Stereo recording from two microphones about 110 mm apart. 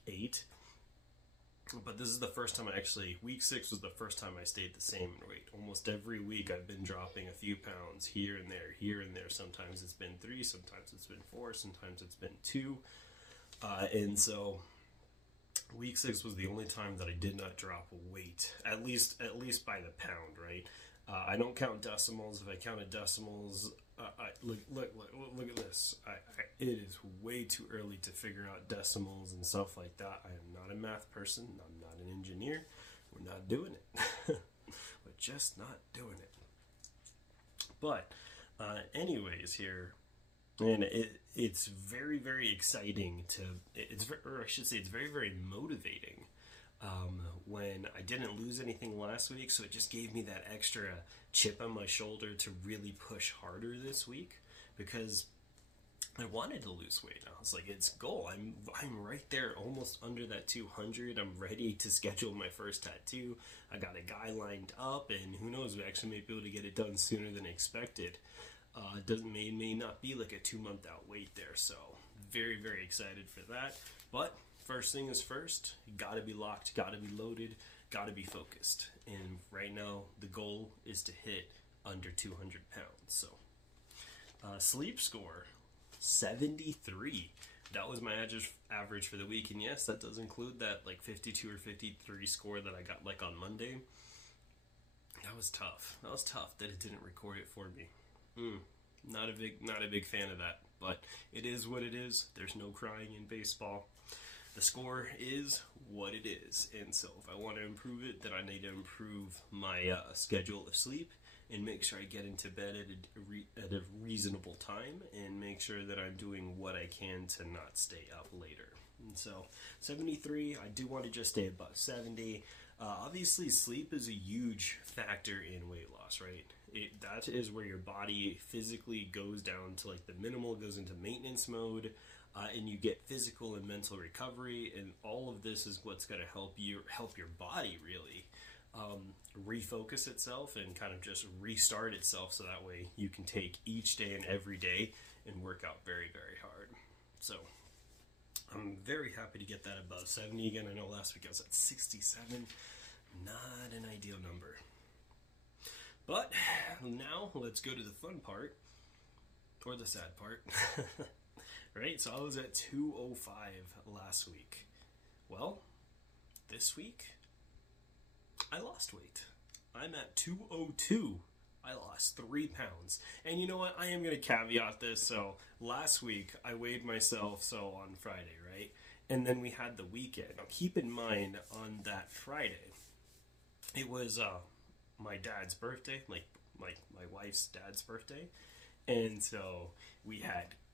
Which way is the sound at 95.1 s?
15° left (ahead or behind).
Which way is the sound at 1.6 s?
20° left (ahead or behind).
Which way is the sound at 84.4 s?
20° left (ahead or behind).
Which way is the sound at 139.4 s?
20° left (ahead or behind).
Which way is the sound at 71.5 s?
20° left (ahead or behind).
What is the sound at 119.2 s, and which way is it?
Speech, 15° left (ahead or behind).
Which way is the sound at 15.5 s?
20° left (ahead or behind).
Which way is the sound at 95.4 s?
20° left (ahead or behind).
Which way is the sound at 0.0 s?
20° left (ahead or behind).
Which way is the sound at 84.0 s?
20° left (ahead or behind).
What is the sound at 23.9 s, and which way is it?
Speech, 20° left (ahead or behind).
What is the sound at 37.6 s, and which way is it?
Speech, 15° left (ahead or behind).